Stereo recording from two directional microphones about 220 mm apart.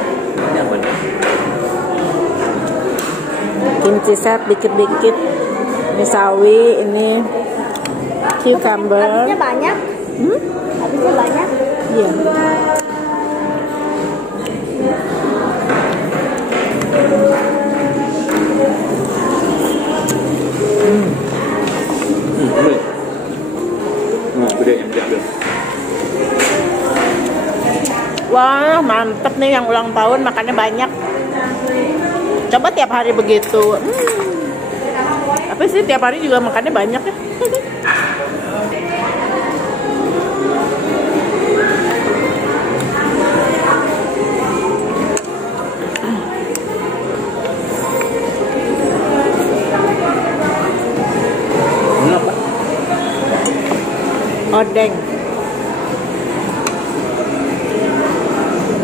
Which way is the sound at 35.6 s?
Centre (ahead or behind).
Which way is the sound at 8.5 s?
20° right (ahead or behind).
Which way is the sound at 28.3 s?
Centre (ahead or behind).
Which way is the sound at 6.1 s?
10° right (ahead or behind).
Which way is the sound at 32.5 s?
Centre (ahead or behind).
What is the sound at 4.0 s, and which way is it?
Speech, 10° right (ahead or behind).